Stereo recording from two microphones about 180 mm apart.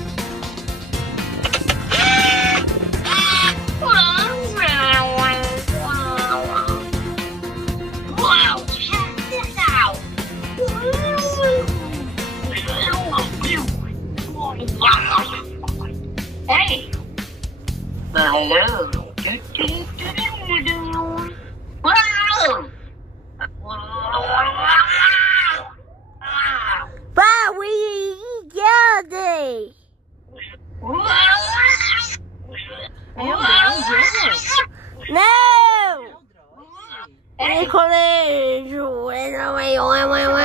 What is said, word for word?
Hey! Hello! Wow, we yelled! No!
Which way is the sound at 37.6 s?
30° right (ahead or behind).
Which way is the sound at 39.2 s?
10° right (ahead or behind).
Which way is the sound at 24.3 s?
5° left (ahead or behind).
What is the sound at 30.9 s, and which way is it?
Cat, 35° left (ahead or behind).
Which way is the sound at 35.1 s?
30° right (ahead or behind).